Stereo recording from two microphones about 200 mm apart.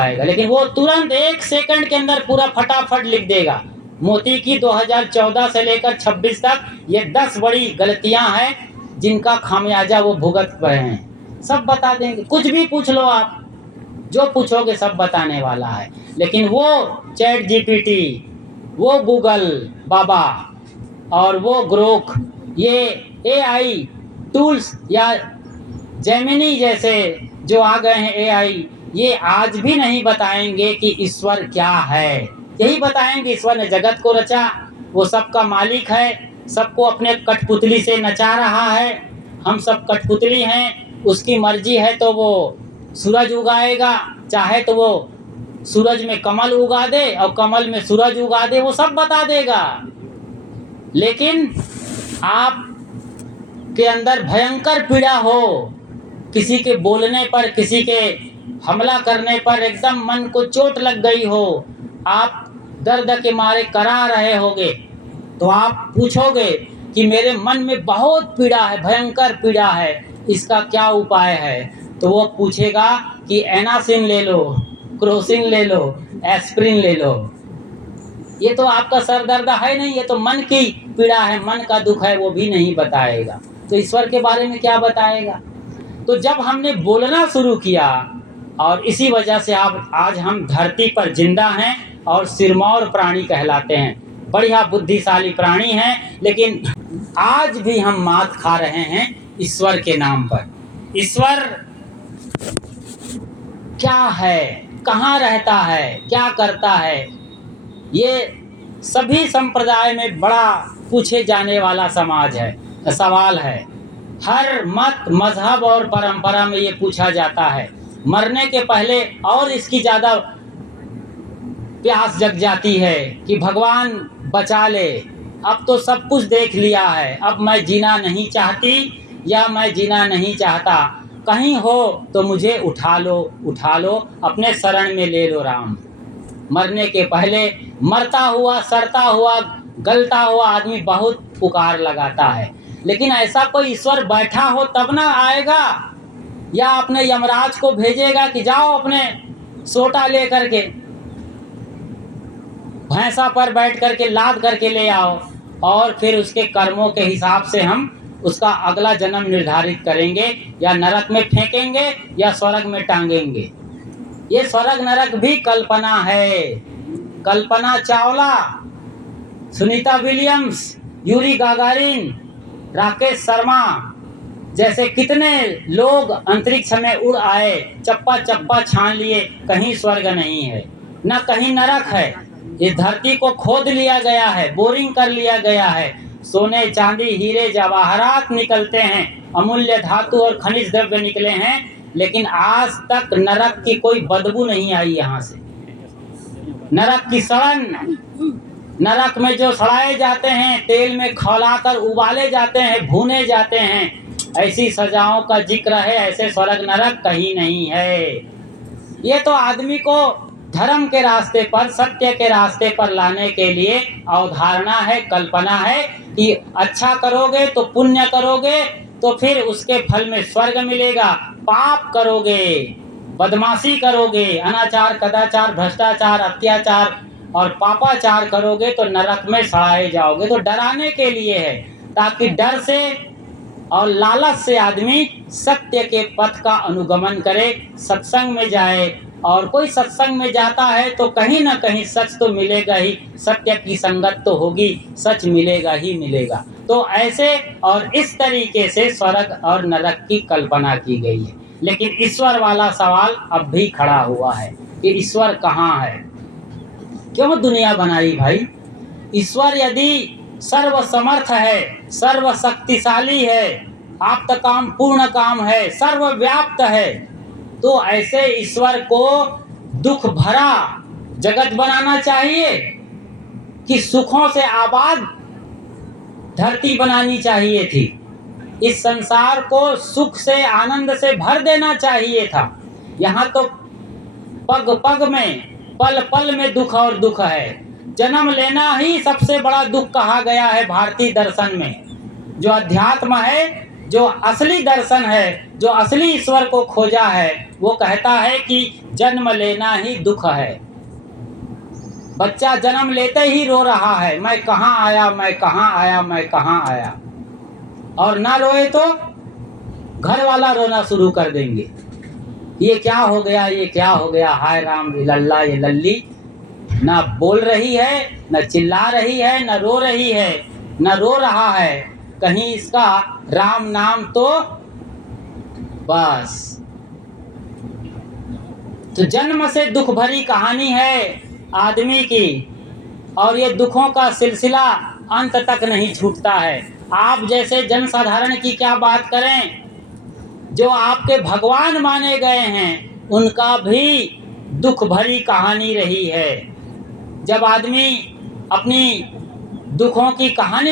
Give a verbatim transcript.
आएगा, लेकिन वो तुरंत एक सेकंड के अंदर पूरा फटाफट लिख देगा। मोदी की दो हज़ार चौदह से लेकर छब्बीस तक ये दस बड़ी गलतियां हैं जिनका खामियाजा वो भुगत रहे हैं, सब बता देंगे। कुछ भी पूछ लो आप, जो पूछोगे सब बताने वाला है। लेकिन वो चैट जीपीटी, वो गूगल बाबा और वो ग्रोक, ये एआई टूल्स या जेमिनी जैसे जो आ गए हैं एआई, ये आज भी नहीं बताएंगे कि ईश्वर क्या है। यही बताएंगे ईश्वर ने जगत को रचा, वो सबका मालिक है, सबको अपने कठपुतली से नचा रहा है, हम सब कठपुतली हैं, उसकी मर्जी है तो वो सूरज उगाएगा, चाहे तो वो सूरज में कमल उगा दे और कमल में सूरज उगा दे, वो सब बता देगा। लेकिन आप के अंदर भयंकर पीड़ा हो, किसी के बोलने पर, किसी के हमला करने पर एकदम मन को चोट लग गई हो, आप दर्द के मारे करा रहे होगे, तो आप पूछोगे कि मेरे मन में बहुत पीड़ा है, भयंकर पीड़ा है, इसका क्या उपाय है? तो वो पूछेगा कि एनासिन ले लो, क्रोसिन ले लो, एस्प्रिन ले लो। ये तो आपका सर दर्द है नहीं, ये तो मन की पीड़ा है, मन का दुख है, वो भी नहीं बताएगा। तो ईश्वर के बारे में क्या बताएगा? तो जब हमने बोलना शुरू किया, और इसी वजह से आप आज हम धरती पर जिंदा हैं और सिरमौर प्राणी कहलाते हैं, बढ़िया बुद्धिशाली प्राणी हैं, लेकिन आज भी हम मात खा रहे हैं ईश्वर के नाम पर। ईश्वर क्या है, कहाँ रहता है, क्या करता है, ये सभी संप्रदाय में बड़ा पूछे जाने वाला समाज है, सवाल है। हर मत, मजहब और परंपरा में ये पूछा जाता है। मरने के पहले और इसकी ज़्यादा प्यास जग जाती है कि भगवान बचा ले, अब तो सब कुछ देख लिया है, अब मैं जीना नहीं चाहती या मैं जीना नहीं चाहता, कहीं हो तो मुझे उठा लो, उठा लो, अपने शरण में ले लो राम। मरने के पहले मरता हुआ, सड़ता हुआ, गलता हुआ आदमी बहुत पुकार लगाता है, लेकिन ऐसा कोई ईश्वर बैठा हो तब ना आएगा, या अपने यमराज को भेजेगा कि जाओ अपने सोटा ले करके भैंसा पर बैठ करके लाद करके ले आओ, और फिर उसके कर्मों के हिसाब से हम उसका अगला जन्म निर्धारित करेंगे, या नरक में फेंकेंगे या स्वर्ग में टांगेंगे। ये स्वर्ग नरक भी कल्पना है। Kalpana Chawla, Sunita Williams, Yuri Gagarin, Rakesh Sharma जैसे कितने लोग अंतरिक्ष में उड़ आए, चप्पा चप्पा छान लिए, कहीं स्वर्ग नहीं है, न कहीं नरक है। इस धरती को खोद लिया गया है, बोरिंग कर लिया गया है, सोने चांदी हीरे जवाहरात निकलते हैं, अमूल्य धातु और खनिज द्रव्य निकले हैं, लेकिन आज तक नरक की कोई बदबू नहीं आई यहाँ से। नरक की सड़न, नरक में जो सड़ाए जाते हैं, तेल में खौलाकर उबाले जाते हैं, भूने जाते हैं, ऐसी सजाओं का जिक्र है, ऐसे स्वर्ग नरक कहीं नहीं है। ये तो आदमी को धर्म के रास्ते पर, सत्य के रास्ते पर लाने के लिए अवधारणा है, कल्पना है कि अच्छा करोगे तो पुण्य करोगे तो फिर उसके फल में स्वर्ग मिलेगा, पाप करोगे, बदमाशी करोगे, अनाचार, कदाचार, भ्रष्टाचार, अत्याचार और पापाचार करोगे तो नरक में सड़ाए जाओगे। तो डराने के लिए है, ताकि डर से और लालच से आदमी सत्य के पथ का अनुगमन करे, सत्संग में जाए। और कोई सत्संग में जाता है तो कहीं ना कहीं सच तो मिलेगा ही, सत्य की संगत तो होगी, सच मिलेगा ही मिलेगा। तो ऐसे और इस तरीके से स्वर्ग और नरक की कल्पना की गई है। लेकिन ईश्वर वाला सवाल अब भी खड़ा हुआ है कि ईश्वर कहाँ है, क्यों दुनिया बनाई भाई? ईश्वर यदि सर्वसमर्थ है, सर्वशक्तिशाली है, आप काम पूर्ण काम है, सर्वव्याप्त है, तो ऐसे ईश्वर को दुख भरा जगत बनाना चाहिए कि सुखों से आबाद धरती बनानी चाहिए थी? इस संसार को सुख से, आनंद से भर देना चाहिए था। यहाँ तो पग पग में, पल पल में दुख और दुख है। जन्म लेना ही सबसे बड़ा दुख कहा गया है भारतीय दर्शन में। जो अध्यात्म है, जो असली दर्शन है, जो असली ईश्वर को खोजा है, वो कहता है कि जन्म लेना ही दुख है। बच्चा जन्म लेते ही रो रहा है, मैं कहाँ आया, मैं कहाँ आया, मैं कहाँ आया। और ना रोए तो घर वाला रोना शुरू कर देंगे, ये क्या हो गया, ये क्या हो गया, हाय राम लल्ला ये लल्ली ना बोल रही है, न चिल्ला रही है, न रो रही है, न रो रहा है, कहीं इसका राम नाम तो बस। तो जन्म से दुख भरी कहानी है आदमी की, और ये दुखों का सिलसिला अंत तक नहीं छूटता है। आप जैसे जनसाधारण की क्या बात करें, जो आपके भगवान माने गए हैं, उनका भी दुख भरी कहानी रही है। जब आदमी अपनी दुखों की कहानी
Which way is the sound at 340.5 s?
15° left (ahead or behind).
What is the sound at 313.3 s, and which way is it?
A man's voice, 15° left (ahead or behind).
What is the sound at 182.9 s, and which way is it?
Speech, 60° right (ahead or behind).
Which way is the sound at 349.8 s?
15° left (ahead or behind).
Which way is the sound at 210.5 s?
15° left (ahead or behind).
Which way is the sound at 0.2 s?
20° left (ahead or behind).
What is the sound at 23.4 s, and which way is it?
A man's voice, 20° left (ahead or behind).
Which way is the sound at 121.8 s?
20° left (ahead or behind).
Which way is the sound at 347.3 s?
15° left (ahead or behind).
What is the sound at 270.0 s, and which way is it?
Speech, 15° left (ahead or behind).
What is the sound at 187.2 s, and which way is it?
A woman's voice, 20° left (ahead or behind).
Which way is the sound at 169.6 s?
15° left (ahead or behind).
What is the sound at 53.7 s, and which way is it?
A man's voice, 20° left (ahead or behind).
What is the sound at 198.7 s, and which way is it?
Speech, 20° left (ahead or behind).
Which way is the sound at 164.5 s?
15° left (ahead or behind).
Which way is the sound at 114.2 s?
20° left (ahead or behind).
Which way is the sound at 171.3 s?
15° left (ahead or behind).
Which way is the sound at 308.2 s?
15° left (ahead or behind).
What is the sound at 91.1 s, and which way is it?
A man's voice, 15° left (ahead or behind).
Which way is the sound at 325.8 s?
15° left (ahead or behind).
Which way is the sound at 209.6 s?
20° left (ahead or behind).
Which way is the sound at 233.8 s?
15° left (ahead or behind).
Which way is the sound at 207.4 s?
65° right (ahead or behind).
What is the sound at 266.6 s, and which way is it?
Speech, 20° left (ahead or behind).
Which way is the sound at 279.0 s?
15° left (ahead or behind).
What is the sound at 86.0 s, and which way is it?
A man's voice, 15° left (ahead or behind).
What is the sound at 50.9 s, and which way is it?
A man's voice, 15° left (ahead or behind).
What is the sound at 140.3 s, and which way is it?
Speech, 20° left (ahead or behind).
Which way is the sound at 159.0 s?
20° left (ahead or behind).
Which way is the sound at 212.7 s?
15° left (ahead or behind).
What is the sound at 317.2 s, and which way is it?
A man's voice, 15° left (ahead or behind).